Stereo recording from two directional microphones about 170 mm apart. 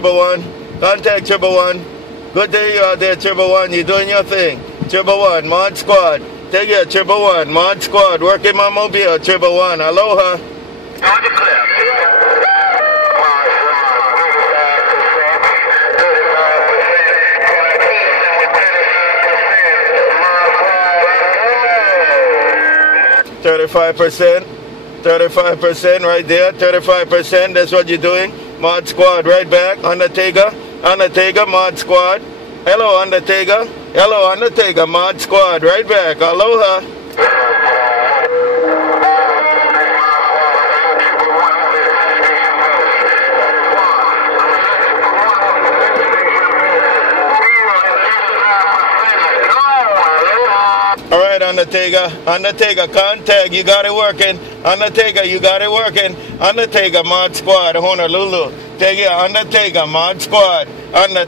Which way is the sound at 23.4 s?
25° left (ahead or behind).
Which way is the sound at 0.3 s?
20° left (ahead or behind).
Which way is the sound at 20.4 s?
50° left (ahead or behind).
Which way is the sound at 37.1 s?
50° left (ahead or behind).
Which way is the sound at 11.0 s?
50° left (ahead or behind).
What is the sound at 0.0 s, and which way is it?
Speech, 30° left (ahead or behind).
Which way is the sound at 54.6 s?
40° left (ahead or behind).